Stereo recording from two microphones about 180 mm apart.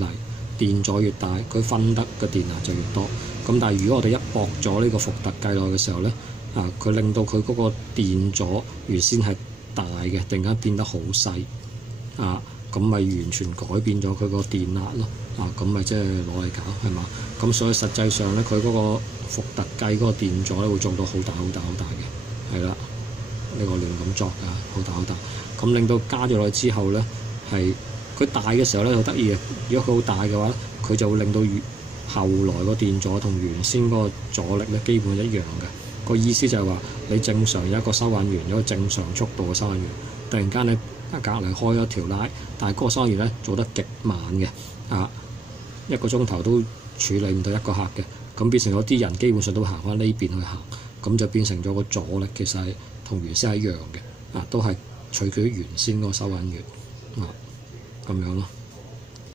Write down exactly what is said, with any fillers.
電阻越大，佢分得嘅電壓就越多。咁但係如果我哋一駁咗呢個伏特計落嘅時候咧，啊佢令到佢嗰個電阻原先係大嘅，突然間變得好細，啊咁咪完全改變咗佢個電壓咯。啊咁咪即係攞嚟搞係嘛？咁所以實際上咧，佢嗰個伏特計嗰個電阻咧會做到好大好大好大嘅，係啦，呢個亂咁作㗎，好大好大。咁令到加咗落去之後咧，係佢大嘅時候咧就得意嘅。如果佢好大嘅話，佢就會令到後來個電阻同原先嗰個阻力咧基本一樣嘅。個意思就係話，你正常有一個收引源，有一個正常速度嘅收引源，突然間你隔離開咗條拉，但係嗰個收引源咧做得極慢嘅，啊一個鐘頭都處理唔到一個客嘅，咁變成咗啲人基本上都行翻呢邊去行，咁就變成咗個阻力其實係同原先係一樣嘅，啊都係取決於原先嗰個收引源啊咁樣咯。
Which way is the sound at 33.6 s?
30° right (ahead or behind).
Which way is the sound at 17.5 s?
30° right (ahead or behind).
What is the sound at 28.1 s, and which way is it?
Speech, 35° right (ahead or behind).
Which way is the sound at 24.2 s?
35° right (ahead or behind).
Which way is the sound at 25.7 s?
30° right (ahead or behind).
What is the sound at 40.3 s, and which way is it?
Speech, 30° right (ahead or behind).